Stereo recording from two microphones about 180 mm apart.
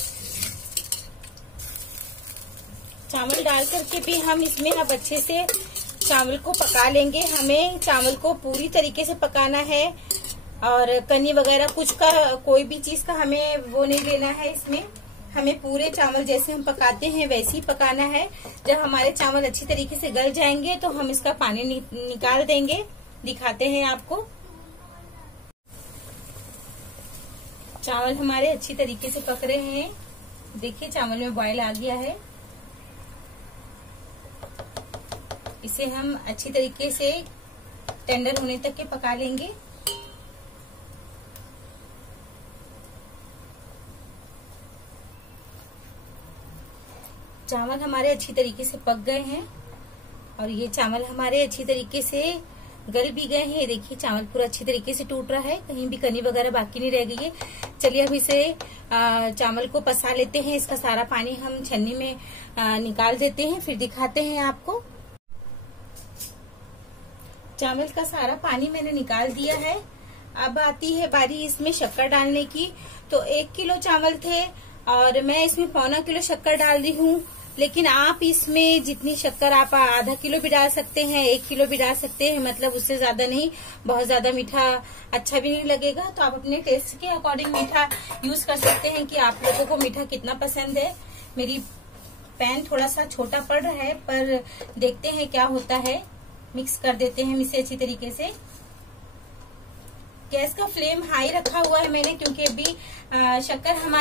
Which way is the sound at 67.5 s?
35° left (ahead or behind).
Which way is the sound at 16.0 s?
45° left (ahead or behind).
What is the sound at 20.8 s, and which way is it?
A woman's voice, 35° left (ahead or behind).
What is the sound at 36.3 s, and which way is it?
A woman's voice, 55° left (ahead or behind).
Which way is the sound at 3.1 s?
40° left (ahead or behind).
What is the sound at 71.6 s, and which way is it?
Speech, 45° left (ahead or behind).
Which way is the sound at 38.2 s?
55° left (ahead or behind).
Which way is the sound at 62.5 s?
40° left (ahead or behind).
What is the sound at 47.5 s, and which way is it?
A woman's voice, 55° left (ahead or behind).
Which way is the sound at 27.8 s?
30° left (ahead or behind).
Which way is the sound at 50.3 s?
55° left (ahead or behind).